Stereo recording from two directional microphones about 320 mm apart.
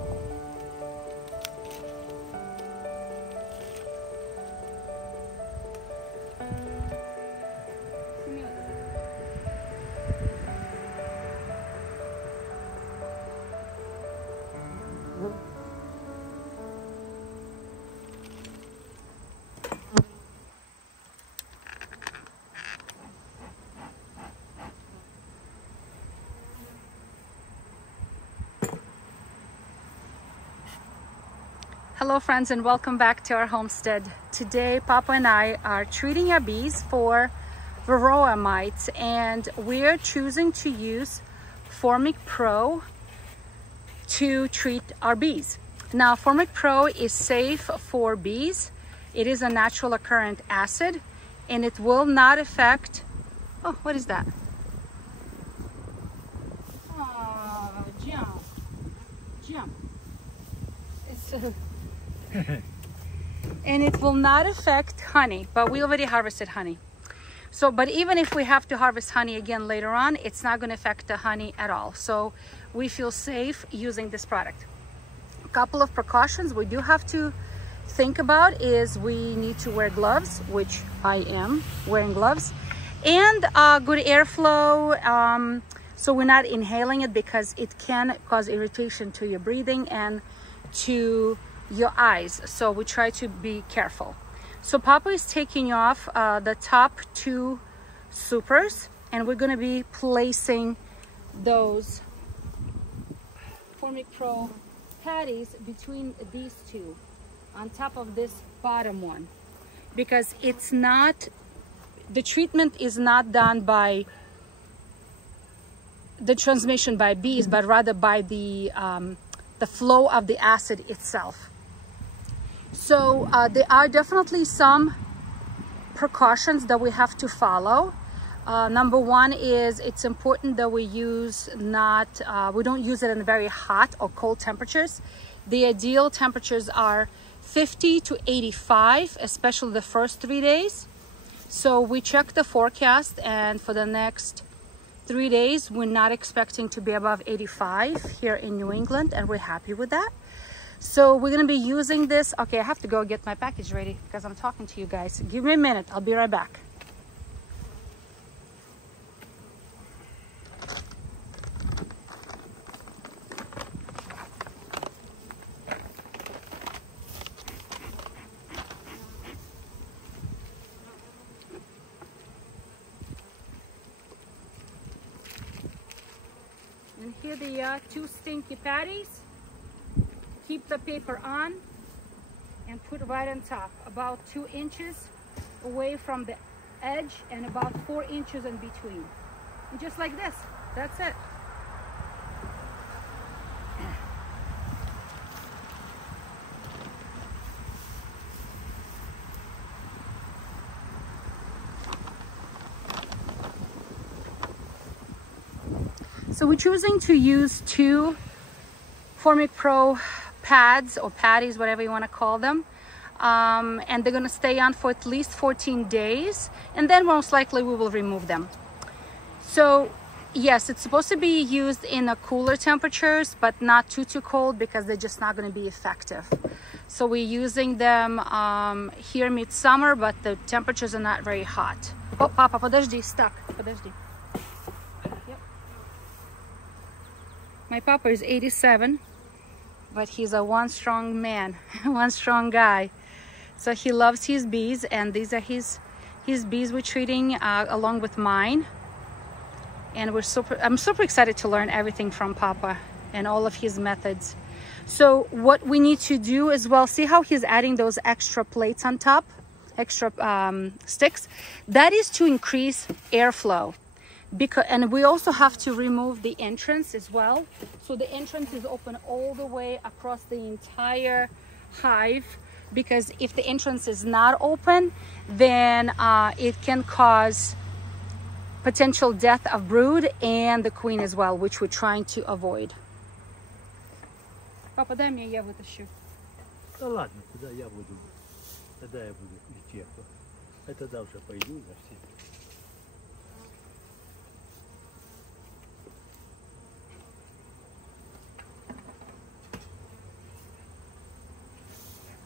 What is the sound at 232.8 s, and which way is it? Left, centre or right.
Speech, right.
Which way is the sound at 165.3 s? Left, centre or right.
Right.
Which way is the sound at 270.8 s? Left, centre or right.
Right.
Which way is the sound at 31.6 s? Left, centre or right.
Centre.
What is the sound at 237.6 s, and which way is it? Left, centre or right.
Speech, right.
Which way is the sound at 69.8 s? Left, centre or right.
Centre.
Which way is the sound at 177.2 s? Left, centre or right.
Centre.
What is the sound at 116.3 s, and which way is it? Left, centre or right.
Speech, centre.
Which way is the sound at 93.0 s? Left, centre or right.
Centre.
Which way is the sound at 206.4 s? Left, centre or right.
Centre.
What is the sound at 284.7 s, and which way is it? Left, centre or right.
Speech, right.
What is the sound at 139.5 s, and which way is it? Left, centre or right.
Speech, centre.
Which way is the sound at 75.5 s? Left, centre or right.
Centre.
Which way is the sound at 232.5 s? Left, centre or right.
Centre.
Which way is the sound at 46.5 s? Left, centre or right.
Centre.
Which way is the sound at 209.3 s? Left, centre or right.
Centre.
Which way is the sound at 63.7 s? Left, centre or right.
Right.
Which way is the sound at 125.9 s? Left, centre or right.
Centre.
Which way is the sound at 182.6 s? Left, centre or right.
Centre.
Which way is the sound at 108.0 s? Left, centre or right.
Centre.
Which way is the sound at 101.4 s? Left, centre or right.
Right.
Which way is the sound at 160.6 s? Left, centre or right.
Centre.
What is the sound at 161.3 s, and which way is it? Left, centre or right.
Clip-clop, centre.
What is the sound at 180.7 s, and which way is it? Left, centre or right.
Speech, centre.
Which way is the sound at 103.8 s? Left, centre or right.
Right.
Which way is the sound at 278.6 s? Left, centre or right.
Centre.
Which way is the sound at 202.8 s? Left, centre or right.
Centre.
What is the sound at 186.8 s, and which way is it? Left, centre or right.
Speech, centre.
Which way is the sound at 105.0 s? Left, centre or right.
Centre.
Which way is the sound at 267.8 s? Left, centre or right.
Centre.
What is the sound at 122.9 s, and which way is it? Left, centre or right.
Speech, centre.